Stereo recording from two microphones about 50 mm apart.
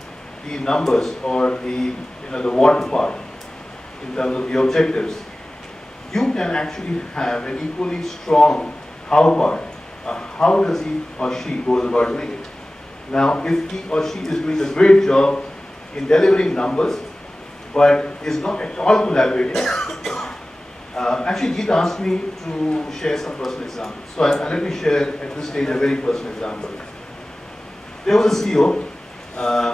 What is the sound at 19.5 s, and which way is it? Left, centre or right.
Cough, centre.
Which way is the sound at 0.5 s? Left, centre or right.
Centre.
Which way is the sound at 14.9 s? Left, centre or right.
Centre.